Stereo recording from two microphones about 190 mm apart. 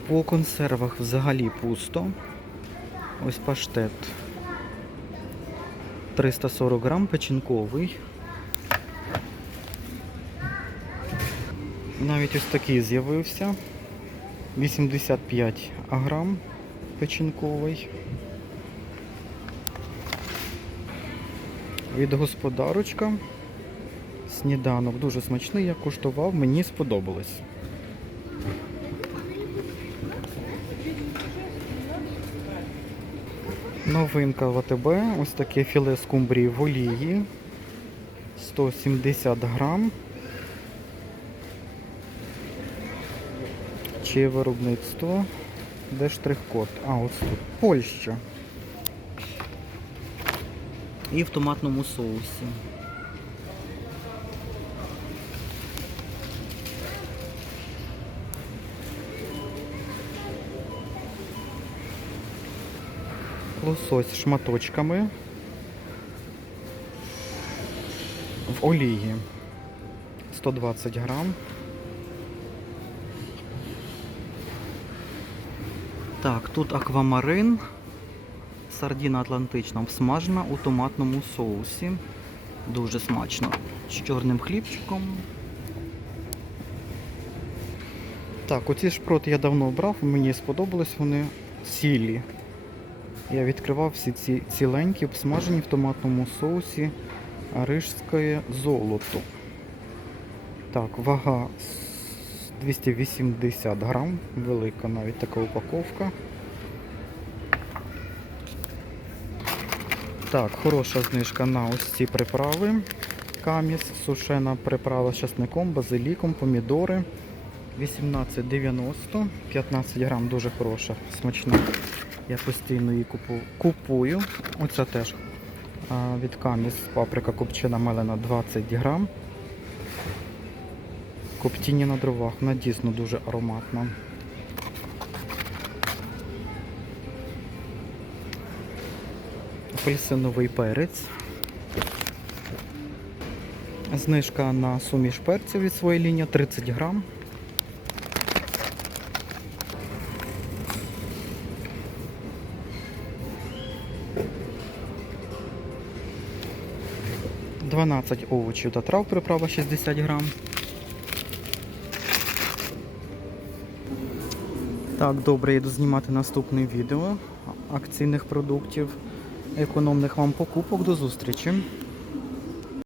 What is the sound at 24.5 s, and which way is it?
Speech, 10° right (ahead or behind).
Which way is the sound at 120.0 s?
5° right (ahead or behind).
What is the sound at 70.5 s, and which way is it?
Speech, centre (ahead or behind).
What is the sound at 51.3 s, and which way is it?
Speech, centre (ahead or behind).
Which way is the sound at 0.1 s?
5° right (ahead or behind).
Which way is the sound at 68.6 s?
5° right (ahead or behind).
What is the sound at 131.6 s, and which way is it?
Speech, 5° right (ahead or behind).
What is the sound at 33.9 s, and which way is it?
Speech, centre (ahead or behind).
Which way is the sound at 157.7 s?
5° right (ahead or behind).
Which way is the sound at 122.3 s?
15° right (ahead or behind).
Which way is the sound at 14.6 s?
5° right (ahead or behind).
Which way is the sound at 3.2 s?
Centre (ahead or behind).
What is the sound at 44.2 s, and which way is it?
Speech, 10° right (ahead or behind).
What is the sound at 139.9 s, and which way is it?
Speech, 5° right (ahead or behind).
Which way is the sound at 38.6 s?
5° right (ahead or behind).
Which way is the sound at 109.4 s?
Centre (ahead or behind).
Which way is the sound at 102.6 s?
10° right (ahead or behind).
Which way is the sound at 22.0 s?
5° right (ahead or behind).